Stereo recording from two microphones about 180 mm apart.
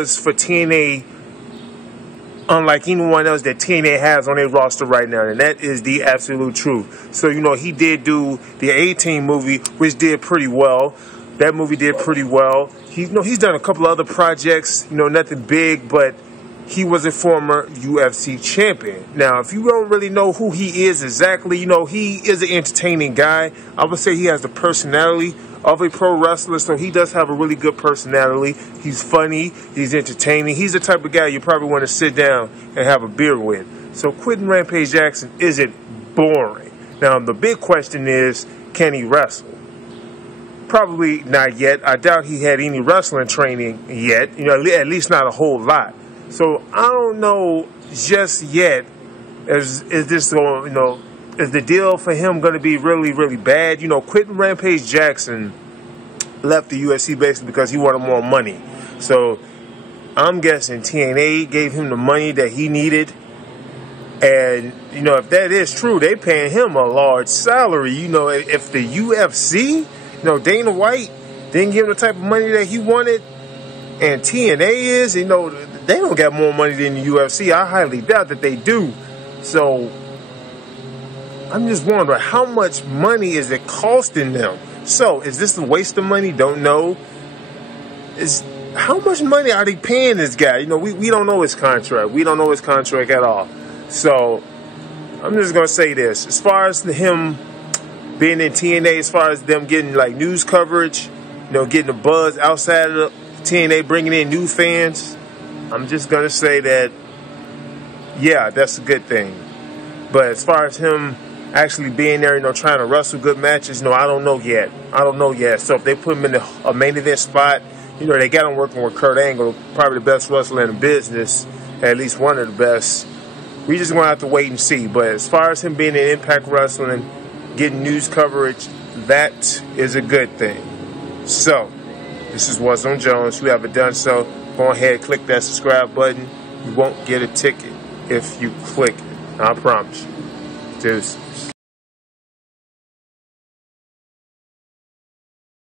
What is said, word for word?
For T N A, unlike anyone else that T N A has on their roster right now, and that is the absolute truth. So, you know, he did do the A-Team movie, which did pretty well. That movie did pretty well. He, you know, he's done a couple of other projects, you know, nothing big, but he was a former U F C champion. Now, if you don't really know who he is exactly, you know, he is an entertaining guy. I would say he has the personality of a pro wrestler, so he does have a really good personality. He's funny, he's entertaining. He's the type of guy you probably want to sit down and have a beer with. So Quinton Rampage Jackson isn't boring. Now, the big question is, can he wrestle? Probably not yet. I doubt he had any wrestling training yet, you know, at least not a whole lot. So I don't know just yet, is, is this going, you know, is the deal for him going to be really, really bad? You know, Quinton Rampage Jackson left the U F C basically because he wanted more money. So I'm guessing T N A gave him the money that he needed. And, you know, if that is true, they paying him a large salary. You know, if the U F C, you know, Dana White didn't give him the type of money that he wanted, and T N A is, you know, they don't got more money than the U F C. I highly doubt that they do. So I'm just wondering, how much money is it costing them? So, is this a waste of money? Don't know. Is how much money are they paying this guy? You know, we, we don't know his contract. We don't know his contract at all. So, I'm just going to say this. As far as him being in T N A, as far as them getting, like, news coverage, you know, getting the buzz outside of T N A, bringing in new fans, I'm just going to say that, yeah, that's a good thing. But as far as him actually being there, you know, trying to wrestle good matches, no, I don't know yet. I don't know yet. So if they put him in a main event spot, you know, they got him working with Kurt Angle, probably the best wrestler in the business, at least one of the best. We just going to have to wait and see. But as far as him being in Impact Wrestling, getting news coverage, that is a good thing. So, this is What's on Jones. If you haven't done so, go ahead, click that subscribe button. You won't get a ticket if you click it. I promise you. Deuces.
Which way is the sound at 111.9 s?
5° right (ahead or behind).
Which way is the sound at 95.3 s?
5° right (ahead or behind).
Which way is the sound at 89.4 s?
Centre (ahead or behind).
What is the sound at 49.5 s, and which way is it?
A man's voice, centre (ahead or behind).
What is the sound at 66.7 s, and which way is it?
A man's voice, 15° right (ahead or behind).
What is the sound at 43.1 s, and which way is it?
A man's voice, 20° right (ahead or behind).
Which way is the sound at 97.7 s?
5° right (ahead or behind).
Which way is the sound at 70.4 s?
10° right (ahead or behind).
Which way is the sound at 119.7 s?
5° right (ahead or behind).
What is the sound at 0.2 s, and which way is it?
Speech, 5° right (ahead or behind).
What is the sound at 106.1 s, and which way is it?
Speech, 15° right (ahead or behind).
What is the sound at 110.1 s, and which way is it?
Speech, 15° right (ahead or behind).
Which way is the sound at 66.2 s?
5° right (ahead or behind).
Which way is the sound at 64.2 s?
10° right (ahead or behind).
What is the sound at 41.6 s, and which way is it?
A man's voice, 15° right (ahead or behind).